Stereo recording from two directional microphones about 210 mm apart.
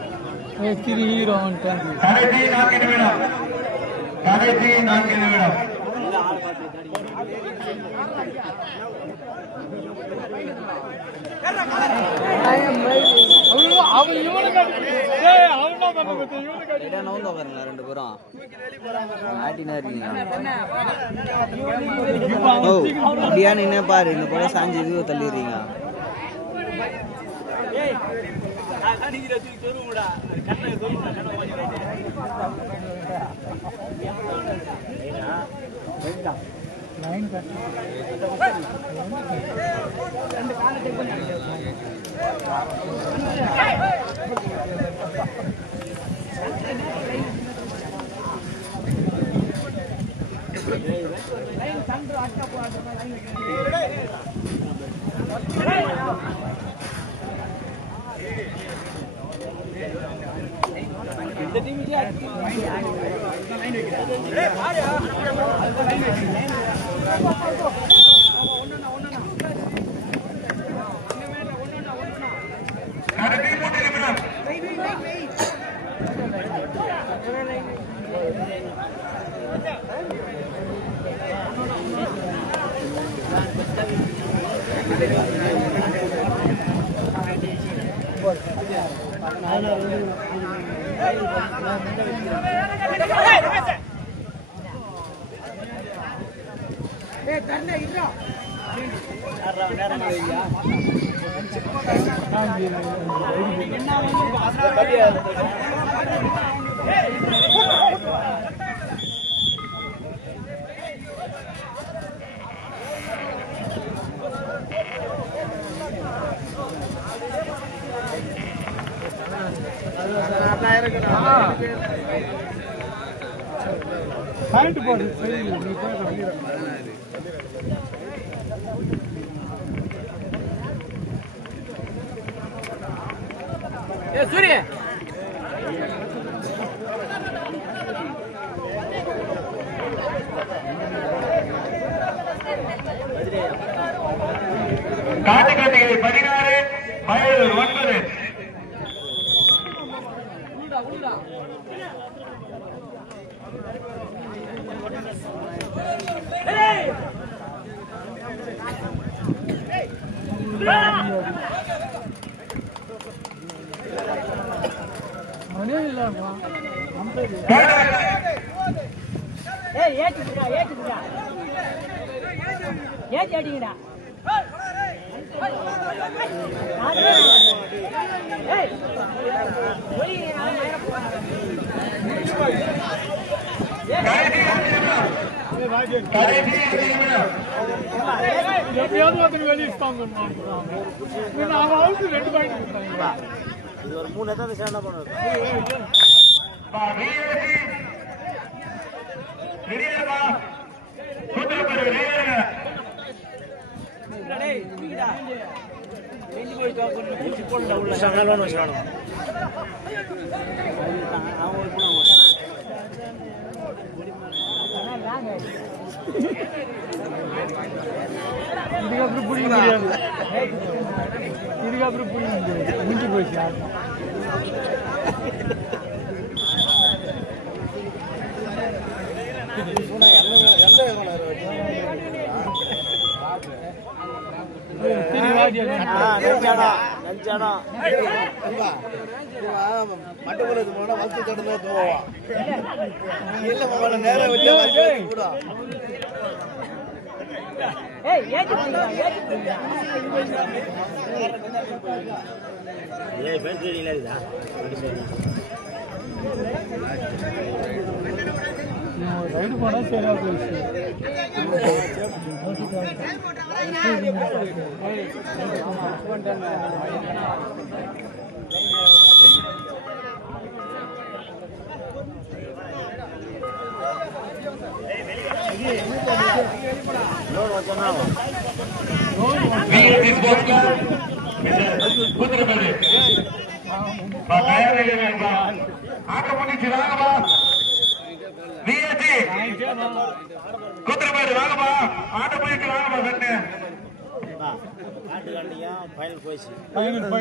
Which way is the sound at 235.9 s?
20° right (ahead or behind).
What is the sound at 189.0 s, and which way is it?
Speech, 35° right (ahead or behind).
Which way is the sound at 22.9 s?
35° right (ahead or behind).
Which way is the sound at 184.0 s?
5° right (ahead or behind).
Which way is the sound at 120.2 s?
50° right (ahead or behind).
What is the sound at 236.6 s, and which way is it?
A man's voice, 35° right (ahead or behind).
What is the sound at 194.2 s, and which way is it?
Speech, 15° right (ahead or behind).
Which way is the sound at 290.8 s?
Centre (ahead or behind).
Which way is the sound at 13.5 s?
35° right (ahead or behind).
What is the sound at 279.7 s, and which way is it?
Speech, 30° right (ahead or behind).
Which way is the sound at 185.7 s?
30° right (ahead or behind).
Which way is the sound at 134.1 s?
45° right (ahead or behind).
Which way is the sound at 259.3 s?
25° right (ahead or behind).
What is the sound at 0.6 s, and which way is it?
A man's voice, 20° right (ahead or behind).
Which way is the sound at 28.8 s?
45° right (ahead or behind).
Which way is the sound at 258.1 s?
50° left (ahead or behind).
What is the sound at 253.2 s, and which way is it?
A man's voice, 45° right (ahead or behind).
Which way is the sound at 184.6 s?
20° right (ahead or behind).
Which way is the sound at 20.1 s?
50° right (ahead or behind).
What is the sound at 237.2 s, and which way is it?
Speech, 20° right (ahead or behind).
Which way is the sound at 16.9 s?
25° left (ahead or behind).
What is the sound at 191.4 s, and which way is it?
Speech, 40° right (ahead or behind).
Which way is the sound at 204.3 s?
45° right (ahead or behind).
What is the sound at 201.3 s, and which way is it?
A man's voice, 5° left (ahead or behind).